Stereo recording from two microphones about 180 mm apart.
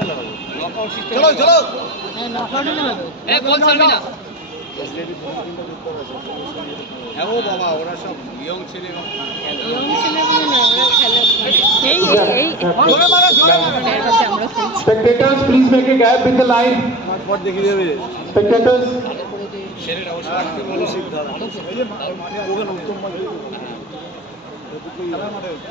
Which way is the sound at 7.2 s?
90° left.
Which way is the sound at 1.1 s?
70° left (ahead or behind).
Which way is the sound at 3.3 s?
70° left (ahead or behind).